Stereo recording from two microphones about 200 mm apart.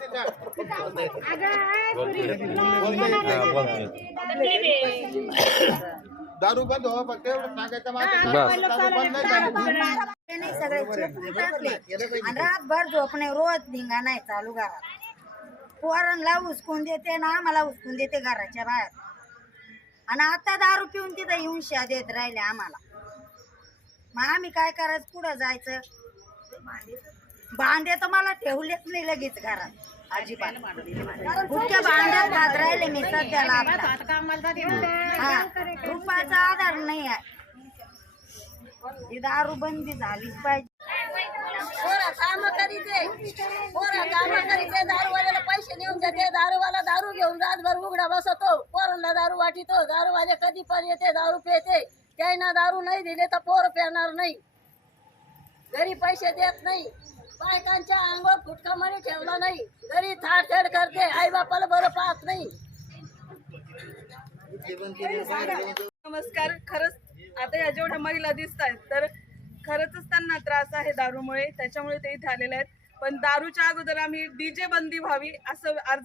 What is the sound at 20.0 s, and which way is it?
A woman's voice, 5° left (ahead or behind).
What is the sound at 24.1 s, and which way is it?
Speech, centre (ahead or behind).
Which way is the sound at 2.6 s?
30° left (ahead or behind).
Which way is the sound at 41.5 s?
Centre (ahead or behind).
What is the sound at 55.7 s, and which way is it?
A woman's voice, 10° left (ahead or behind).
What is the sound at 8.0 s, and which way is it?
Speech, 55° left (ahead or behind).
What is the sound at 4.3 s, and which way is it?
A woman's voice, 30° right (ahead or behind).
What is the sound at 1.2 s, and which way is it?
Speech, 50° left (ahead or behind).